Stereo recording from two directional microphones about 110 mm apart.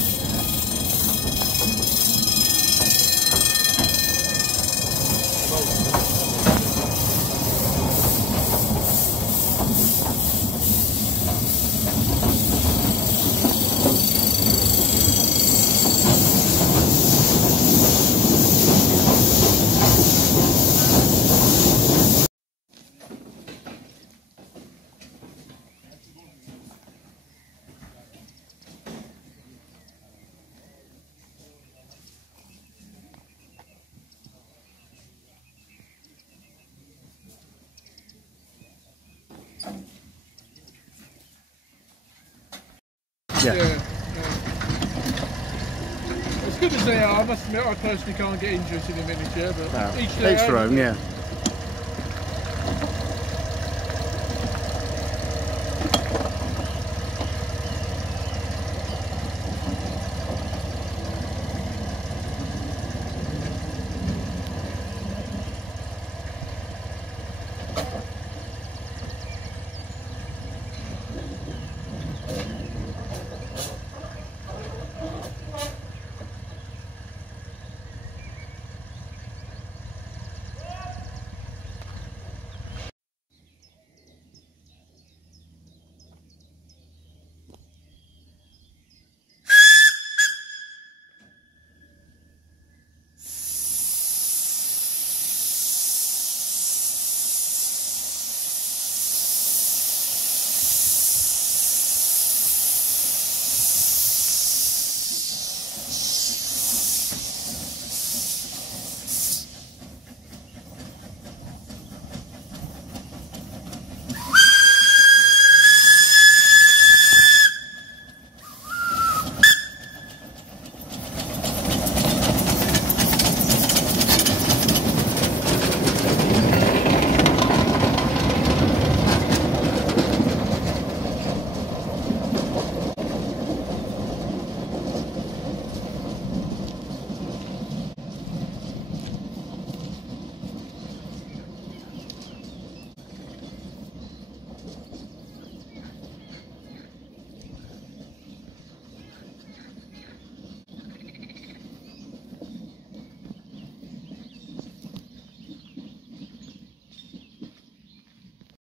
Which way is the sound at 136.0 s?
35° right (ahead or behind).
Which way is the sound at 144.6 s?
30° right (ahead or behind).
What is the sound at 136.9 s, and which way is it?
Rain, 35° right (ahead or behind).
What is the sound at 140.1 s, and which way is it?
Vehicle, 40° right (ahead or behind).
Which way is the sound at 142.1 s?
35° right (ahead or behind).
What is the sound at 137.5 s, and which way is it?
Vehicle, 40° right (ahead or behind).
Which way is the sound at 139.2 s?
35° right (ahead or behind).